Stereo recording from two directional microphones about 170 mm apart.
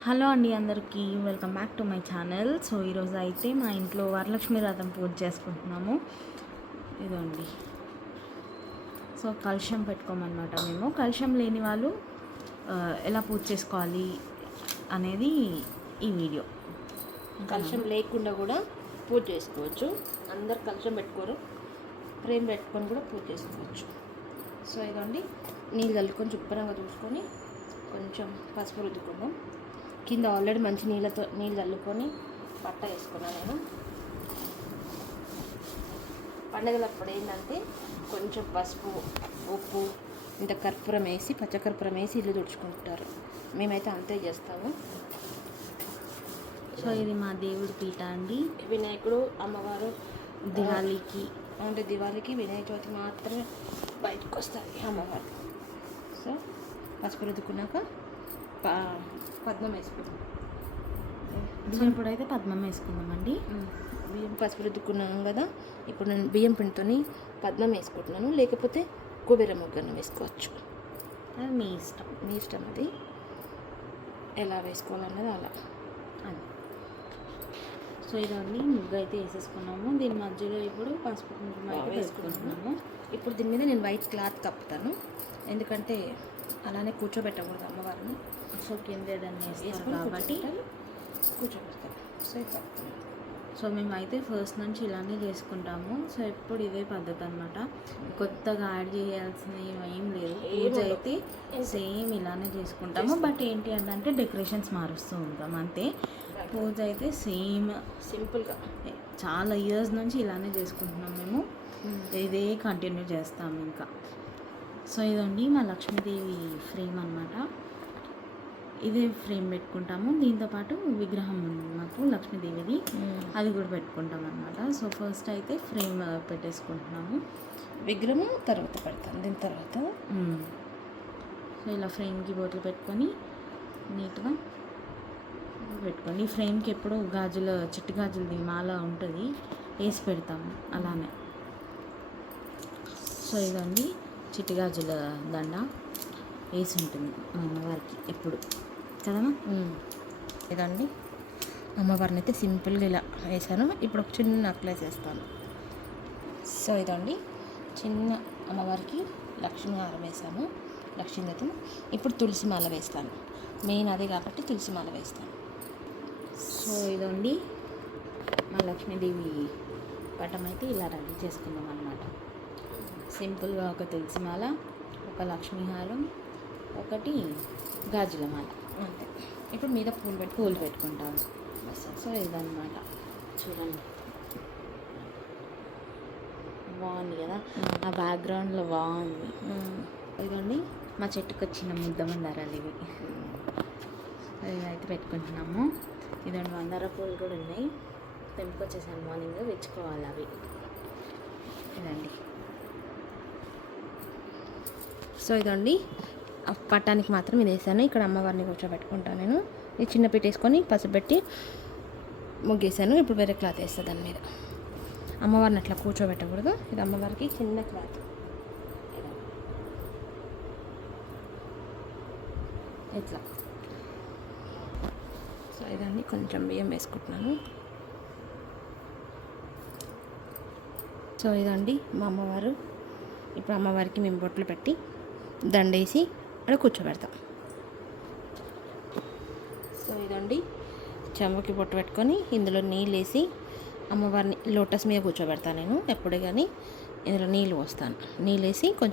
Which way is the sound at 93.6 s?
Centre (ahead or behind).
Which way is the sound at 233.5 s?
45° right (ahead or behind).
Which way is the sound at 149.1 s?
Centre (ahead or behind).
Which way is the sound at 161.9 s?
40° left (ahead or behind).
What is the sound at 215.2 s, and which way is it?
A woman's voice, 65° left (ahead or behind).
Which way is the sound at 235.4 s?
50° right (ahead or behind).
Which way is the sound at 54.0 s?
25° left (ahead or behind).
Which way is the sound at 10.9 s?
10° left (ahead or behind).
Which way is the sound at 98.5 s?
Centre (ahead or behind).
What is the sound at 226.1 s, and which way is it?
A woman's voice, 70° left (ahead or behind).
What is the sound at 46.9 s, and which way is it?
A woman's voice, centre (ahead or behind).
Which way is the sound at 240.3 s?
65° left (ahead or behind).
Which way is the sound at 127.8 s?
45° left (ahead or behind).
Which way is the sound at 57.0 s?
60° left (ahead or behind).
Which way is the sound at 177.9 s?
5° right (ahead or behind).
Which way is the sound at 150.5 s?
70° left (ahead or behind).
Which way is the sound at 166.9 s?
10° right (ahead or behind).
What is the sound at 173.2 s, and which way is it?
A woman's voice, 5° right (ahead or behind).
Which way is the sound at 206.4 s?
60° left (ahead or behind).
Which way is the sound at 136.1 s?
5° right (ahead or behind).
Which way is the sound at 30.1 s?
50° left (ahead or behind).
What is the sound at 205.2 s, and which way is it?
A woman's voice, 55° left (ahead or behind).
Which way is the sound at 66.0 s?
60° left (ahead or behind).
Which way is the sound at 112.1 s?
Centre (ahead or behind).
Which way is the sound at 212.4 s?
45° left (ahead or behind).